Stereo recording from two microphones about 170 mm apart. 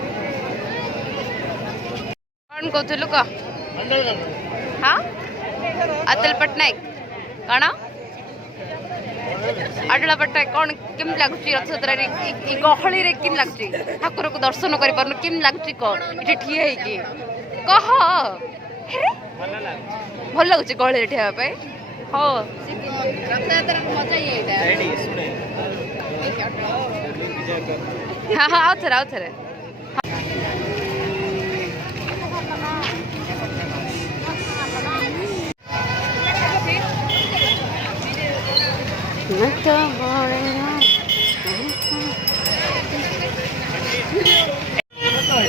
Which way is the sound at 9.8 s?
5° left (ahead or behind).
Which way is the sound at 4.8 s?
10° left (ahead or behind).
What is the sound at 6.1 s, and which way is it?
Speech, centre (ahead or behind).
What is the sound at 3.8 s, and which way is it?
A man's voice, 40° left (ahead or behind).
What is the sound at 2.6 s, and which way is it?
Speech, centre (ahead or behind).